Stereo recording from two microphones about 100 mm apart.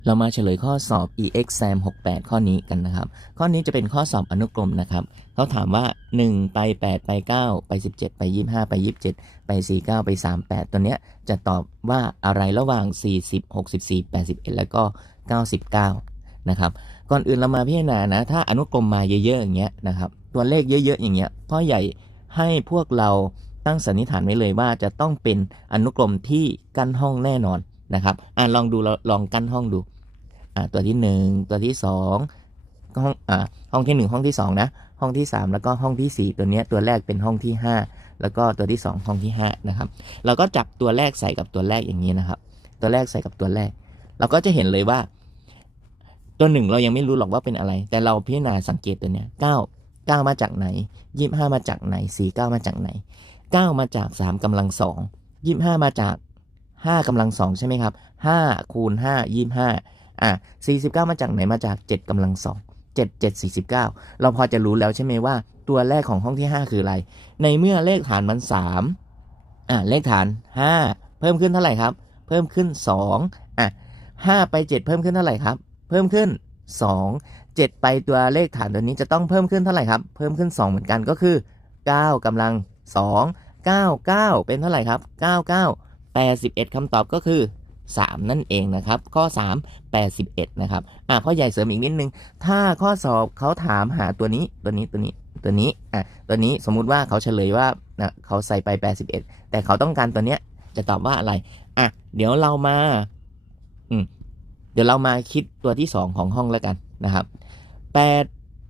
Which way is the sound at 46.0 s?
80° right.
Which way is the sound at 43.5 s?
40° right (ahead or behind).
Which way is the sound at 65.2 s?
30° right (ahead or behind).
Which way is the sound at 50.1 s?
45° right (ahead or behind).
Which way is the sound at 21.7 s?
50° right (ahead or behind).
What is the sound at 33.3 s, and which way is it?
Speech, 55° right (ahead or behind).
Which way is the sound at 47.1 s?
50° right (ahead or behind).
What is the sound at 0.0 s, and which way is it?
Speech, 55° right (ahead or behind).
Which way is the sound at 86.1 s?
65° right (ahead or behind).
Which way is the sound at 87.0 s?
65° right (ahead or behind).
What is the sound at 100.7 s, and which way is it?
Speech, 60° right (ahead or behind).